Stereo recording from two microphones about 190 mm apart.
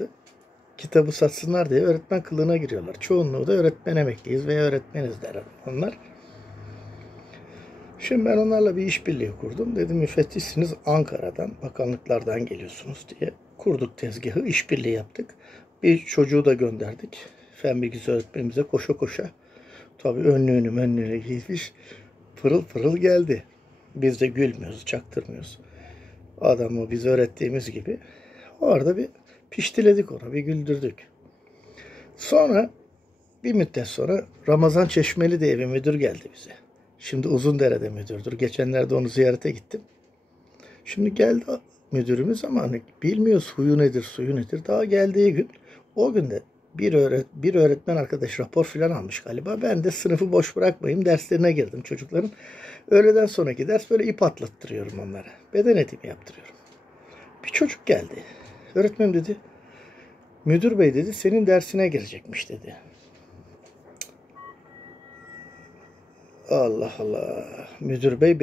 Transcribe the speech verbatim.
kitabı satsınlar diye öğretmen kılığına giriyorlar. Çoğunluğu da öğretmen emekliyiz veya öğretmeniz der onlar. Şimdi ben onlarla bir işbirliği kurdum. Dedim müfettişsiniz, Ankara'dan, bakanlıklardan geliyorsunuz diye. Kurduk tezgahı, işbirliği yaptık. Bir çocuğu da gönderdik. Fen bilgisi öğretmenimize koşa koşa. Tabii önlüğünü önlüğünü giymiş. Pırıl pırıl geldi. Biz de gülmüyoruz, çaktırmıyoruz. Adamı biz öğrettiğimiz gibi. Orada bir piştiledik onu, bir güldürdük. Sonra bir müddet sonra Ramazan Çeşmeli diye bir müdür geldi bize. Şimdi Uzundere'de müdürdür. Geçenlerde onu ziyarete gittim. Şimdi geldi müdürümüz ama hani bilmiyoruz huyu nedir, suyu nedir. Daha geldiği gün, o gün de bir, öğret bir öğretmen arkadaş rapor falan almış galiba. Ben de sınıfı boş bırakmayayım, derslerine girdim çocukların. Öğleden sonraki ders böyle ip atlattırıyorum onlara. Beden eğitimi yaptırıyorum. Bir çocuk geldi. Öğretmenim dedi, müdür bey dedi, senin dersine girecekmiş dedi. Allah Allah, müdür bey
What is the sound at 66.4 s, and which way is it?
Speech, 5° left (ahead or behind).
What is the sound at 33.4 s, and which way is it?
Speech, 5° left (ahead or behind).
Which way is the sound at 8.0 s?
5° left (ahead or behind).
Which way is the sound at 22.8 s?
5° left (ahead or behind).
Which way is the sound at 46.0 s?
5° left (ahead or behind).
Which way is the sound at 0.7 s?
Centre (ahead or behind).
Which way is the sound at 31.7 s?
5° left (ahead or behind).